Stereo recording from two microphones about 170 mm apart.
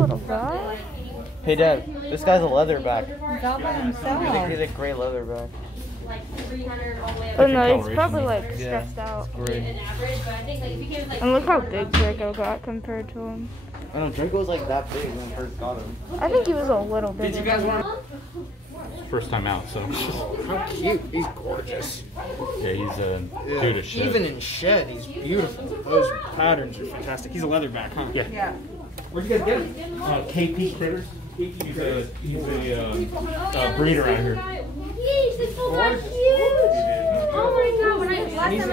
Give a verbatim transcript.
Little guy. Hey Dad, this guy's a leatherback. He's all by himself. He's a gray leatherback. Oh no, he's probably like stressed yeah, out. And look how big Draco got compared to him. I know, Draco was like that big when we first got him. I think he was a little bigger. Did you guys want first time out, so. How cute. He's gorgeous. Yeah, he's a yeah. cute as shit. Even in shed, he's beautiful. Those patterns are fantastic. He's a leatherback, huh? Yeah. yeah. Where'd you guys get him? Uh, K P Critters. He's a, he's a um, uh, breeder out here. He's so cute. Oh my god, when I last time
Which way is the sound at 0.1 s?
Centre (ahead or behind).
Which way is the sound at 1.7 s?
30° left (ahead or behind).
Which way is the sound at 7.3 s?
5° left (ahead or behind).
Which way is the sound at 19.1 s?
25° left (ahead or behind).